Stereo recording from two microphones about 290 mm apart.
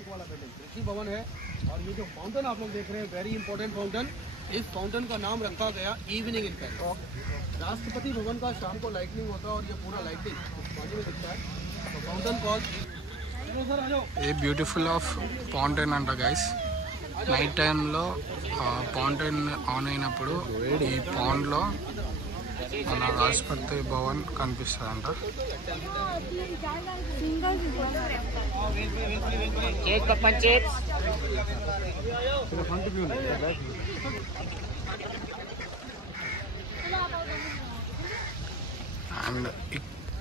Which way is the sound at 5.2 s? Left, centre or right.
Centre.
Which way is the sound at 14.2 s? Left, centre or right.
Centre.